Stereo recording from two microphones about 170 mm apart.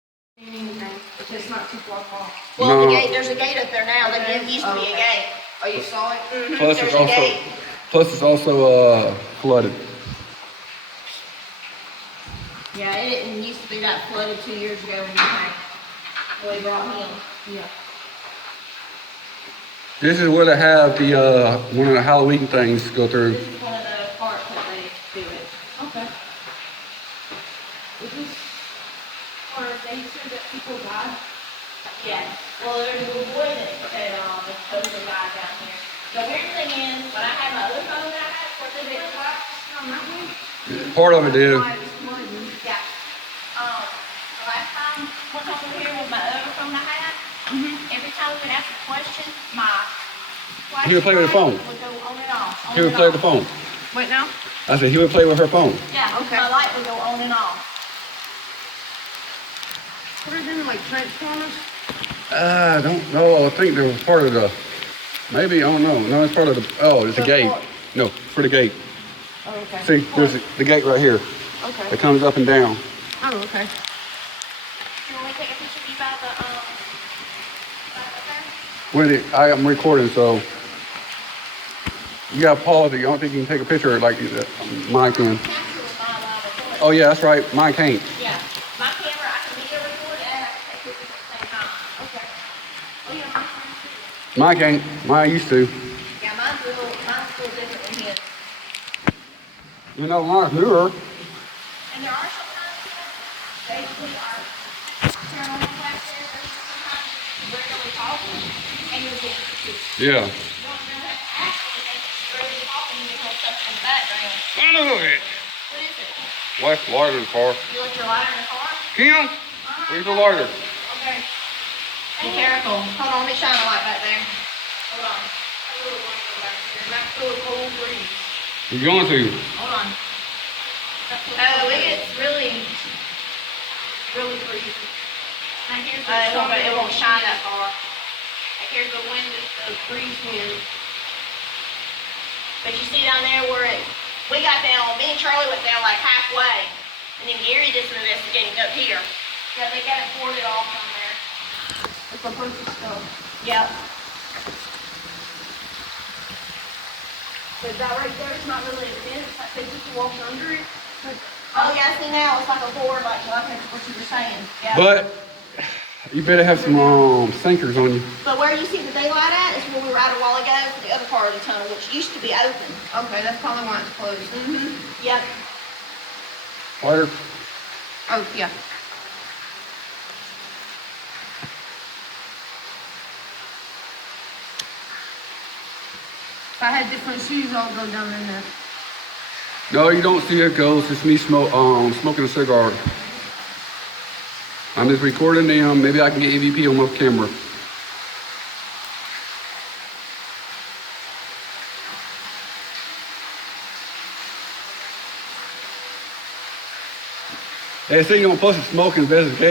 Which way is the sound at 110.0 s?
25° right (ahead or behind).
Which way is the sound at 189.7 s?
30° right (ahead or behind).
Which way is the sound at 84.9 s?
25° right (ahead or behind).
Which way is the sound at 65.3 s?
65° right (ahead or behind).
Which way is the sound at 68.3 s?
30° right (ahead or behind).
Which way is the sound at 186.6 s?
15° right (ahead or behind).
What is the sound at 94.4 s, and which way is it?
Speech, 50° right (ahead or behind).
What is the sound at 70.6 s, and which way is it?
Speech, 30° right (ahead or behind).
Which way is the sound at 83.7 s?
50° right (ahead or behind).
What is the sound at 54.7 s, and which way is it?
Speech, 40° right (ahead or behind).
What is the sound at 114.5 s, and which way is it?
Speech, 20° right (ahead or behind).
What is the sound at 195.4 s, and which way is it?
Speech, 35° right (ahead or behind).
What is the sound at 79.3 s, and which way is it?
Speech, 35° right (ahead or behind).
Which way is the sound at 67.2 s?
50° right (ahead or behind).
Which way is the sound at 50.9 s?
45° right (ahead or behind).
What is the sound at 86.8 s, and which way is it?
Speech, 40° right (ahead or behind).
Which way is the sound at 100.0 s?
30° right (ahead or behind).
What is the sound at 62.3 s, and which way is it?
Speech, 50° right (ahead or behind).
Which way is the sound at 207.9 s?
40° right (ahead or behind).